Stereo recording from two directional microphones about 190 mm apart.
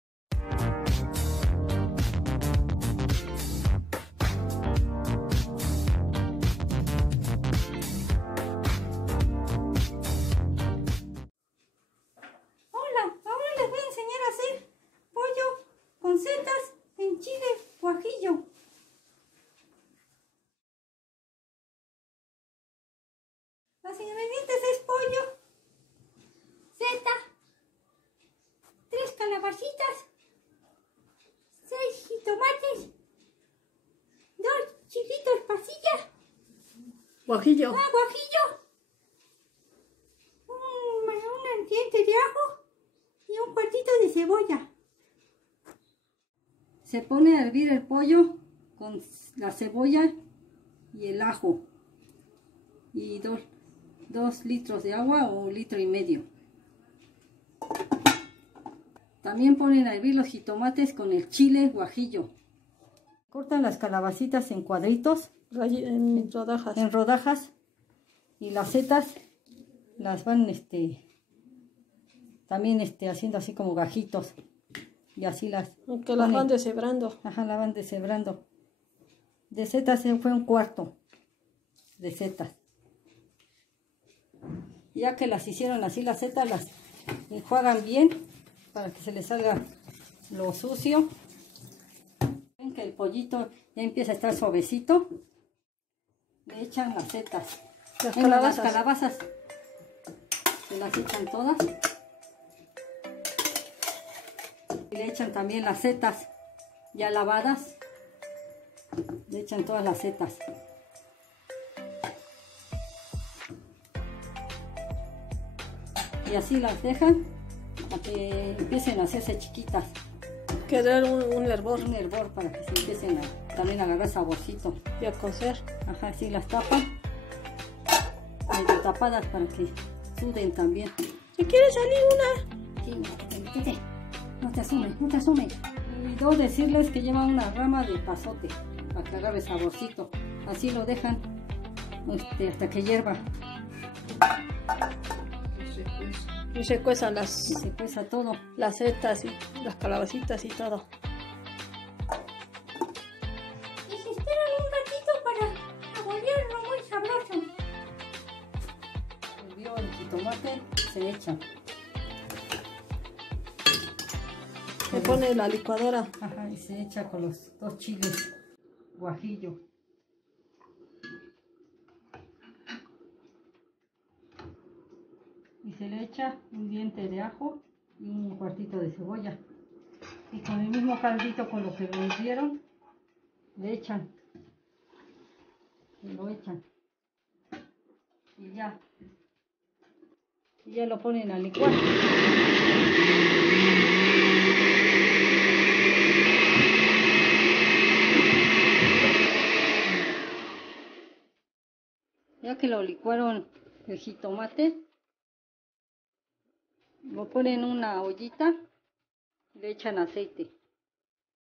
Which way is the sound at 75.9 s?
Centre (ahead or behind).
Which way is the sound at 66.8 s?
20° left (ahead or behind).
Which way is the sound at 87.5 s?
25° left (ahead or behind).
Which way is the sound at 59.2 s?
50° right (ahead or behind).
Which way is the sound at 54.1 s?
50° right (ahead or behind).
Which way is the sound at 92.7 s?
35° left (ahead or behind).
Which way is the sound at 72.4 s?
20° left (ahead or behind).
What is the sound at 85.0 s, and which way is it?
Speech, 35° left (ahead or behind).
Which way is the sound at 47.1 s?
50° right (ahead or behind).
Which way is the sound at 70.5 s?
25° left (ahead or behind).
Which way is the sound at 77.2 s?
20° left (ahead or behind).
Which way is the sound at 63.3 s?
15° left (ahead or behind).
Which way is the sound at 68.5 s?
15° left (ahead or behind).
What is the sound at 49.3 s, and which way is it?
Speech, 50° right (ahead or behind).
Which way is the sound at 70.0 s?
25° left (ahead or behind).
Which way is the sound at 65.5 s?
5° right (ahead or behind).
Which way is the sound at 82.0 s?
20° left (ahead or behind).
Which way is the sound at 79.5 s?
20° left (ahead or behind).